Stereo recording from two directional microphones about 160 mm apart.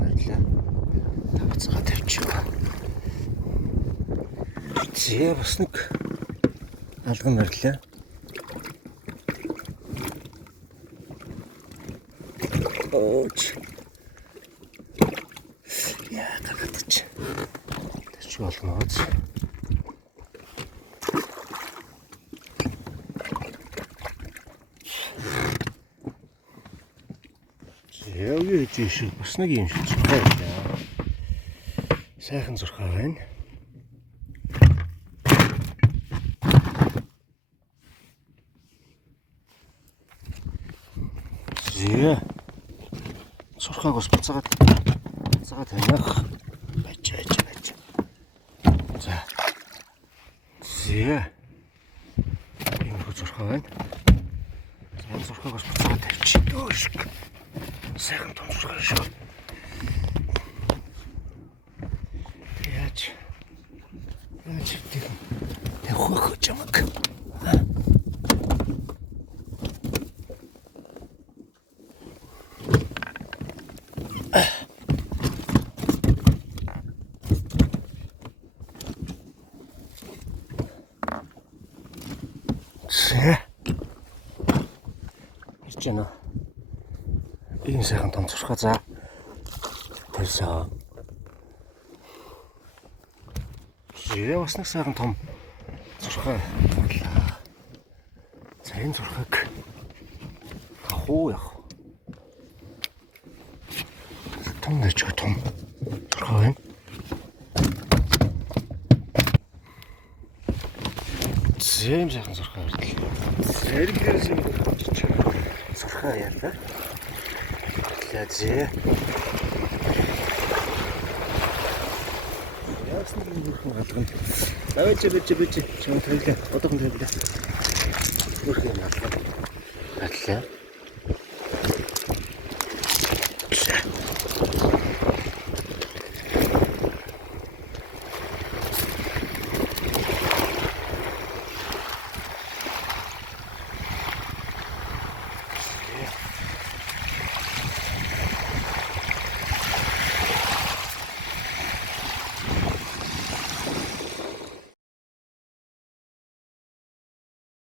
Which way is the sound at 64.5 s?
50° left (ahead or behind).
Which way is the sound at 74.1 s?
55° left (ahead or behind).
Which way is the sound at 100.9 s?
10° right (ahead or behind).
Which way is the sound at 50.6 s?
10° right (ahead or behind).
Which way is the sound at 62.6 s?
Centre (ahead or behind).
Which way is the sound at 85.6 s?
45° left (ahead or behind).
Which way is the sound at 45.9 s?
35° left (ahead or behind).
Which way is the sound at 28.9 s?
35° right (ahead or behind).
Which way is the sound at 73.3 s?
60° left (ahead or behind).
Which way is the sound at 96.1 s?
5° left (ahead or behind).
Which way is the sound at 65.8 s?
90° left.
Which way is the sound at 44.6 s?
45° left (ahead or behind).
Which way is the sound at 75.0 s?
25° left (ahead or behind).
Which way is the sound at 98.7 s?
15° right (ahead or behind).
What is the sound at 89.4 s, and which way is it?
Boat, 20° right (ahead or behind).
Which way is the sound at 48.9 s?
5° left (ahead or behind).